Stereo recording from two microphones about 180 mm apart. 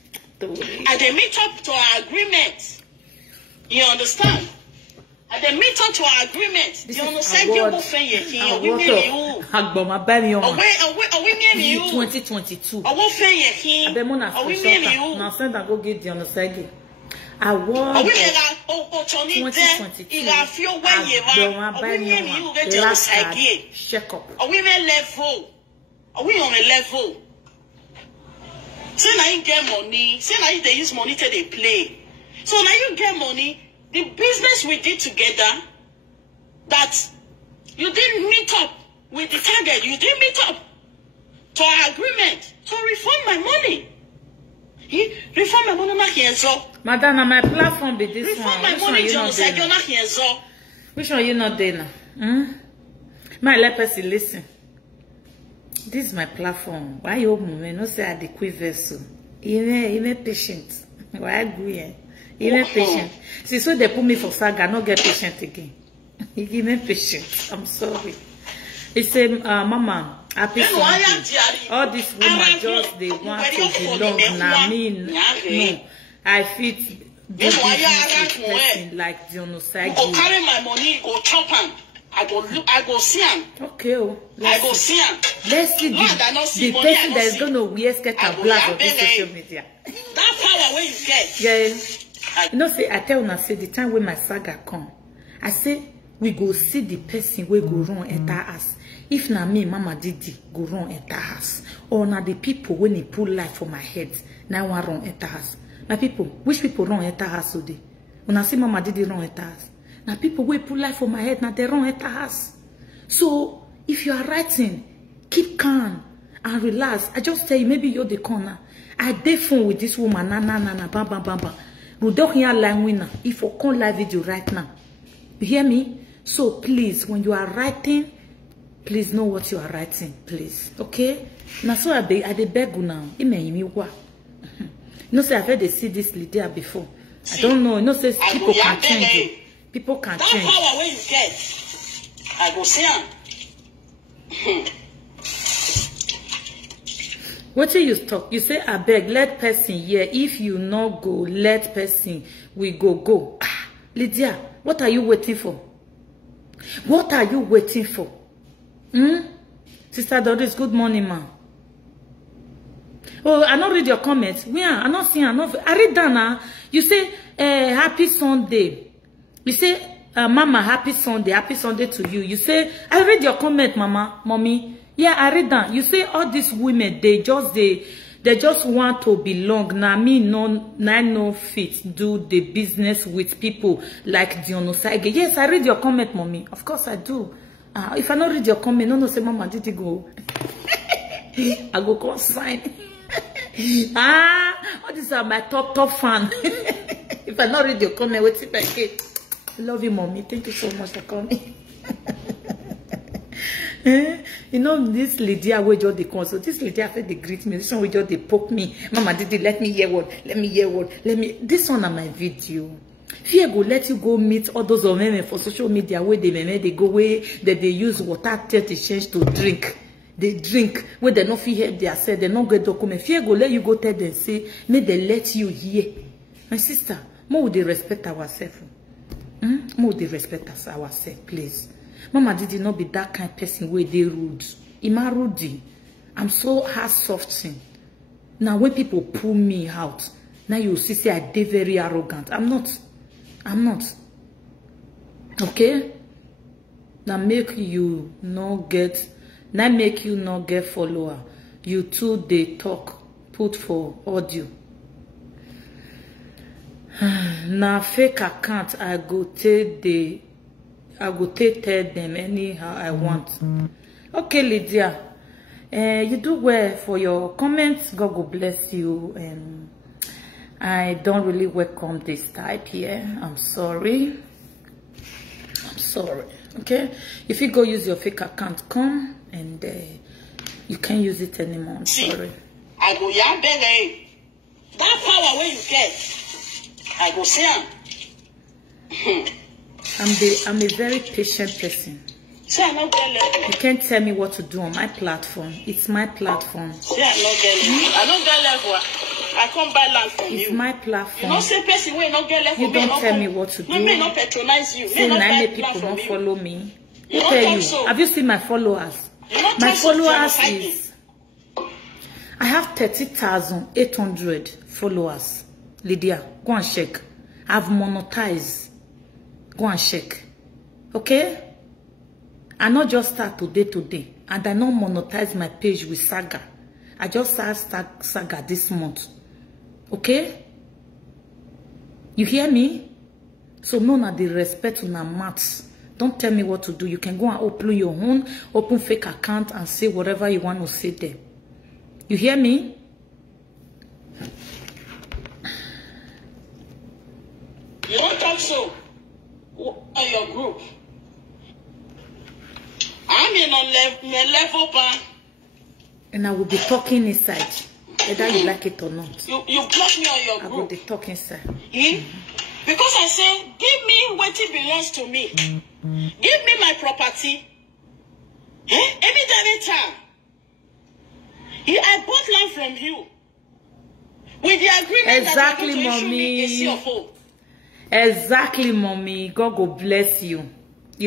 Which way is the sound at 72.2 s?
45° left (ahead or behind).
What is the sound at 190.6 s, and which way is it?
Hiccup, 10° right (ahead or behind).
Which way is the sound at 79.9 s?
45° left (ahead or behind).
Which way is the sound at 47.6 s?
10° right (ahead or behind).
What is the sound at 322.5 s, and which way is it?
A woman's voice, 10° right (ahead or behind).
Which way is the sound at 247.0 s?
10° right (ahead or behind).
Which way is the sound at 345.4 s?
15° right (ahead or behind).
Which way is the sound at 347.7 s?
40° left (ahead or behind).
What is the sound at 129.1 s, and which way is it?
Speech, 10° right (ahead or behind).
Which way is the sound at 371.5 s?
40° left (ahead or behind).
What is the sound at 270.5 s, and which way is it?
A woman's voice, 10° right (ahead or behind).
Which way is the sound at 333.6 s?
10° right (ahead or behind).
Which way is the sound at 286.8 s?
35° left (ahead or behind).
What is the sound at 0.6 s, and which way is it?
A woman's voice, 45° left (ahead or behind).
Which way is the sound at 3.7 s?
45° left (ahead or behind).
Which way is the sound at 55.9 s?
10° right (ahead or behind).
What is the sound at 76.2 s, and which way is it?
A woman's voice, 5° right (ahead or behind).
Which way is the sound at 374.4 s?
40° left (ahead or behind).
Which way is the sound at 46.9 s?
10° right (ahead or behind).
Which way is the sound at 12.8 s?
45° left (ahead or behind).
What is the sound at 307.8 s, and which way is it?
A woman's voice, 10° right (ahead or behind).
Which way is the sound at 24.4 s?
45° left (ahead or behind).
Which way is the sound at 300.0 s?
30° left (ahead or behind).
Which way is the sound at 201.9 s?
5° right (ahead or behind).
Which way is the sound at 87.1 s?
5° right (ahead or behind).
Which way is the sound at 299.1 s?
45° left (ahead or behind).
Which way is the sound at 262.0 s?
5° right (ahead or behind).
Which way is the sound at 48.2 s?
45° left (ahead or behind).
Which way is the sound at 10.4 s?
45° left (ahead or behind).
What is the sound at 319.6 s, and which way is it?
A woman's voice, 10° right (ahead or behind).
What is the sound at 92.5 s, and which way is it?
A woman's voice, 10° right (ahead or behind).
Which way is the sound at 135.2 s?
5° right (ahead or behind).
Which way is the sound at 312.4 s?
10° right (ahead or behind).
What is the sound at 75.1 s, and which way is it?
Speech, 45° left (ahead or behind).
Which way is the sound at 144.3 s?
35° left (ahead or behind).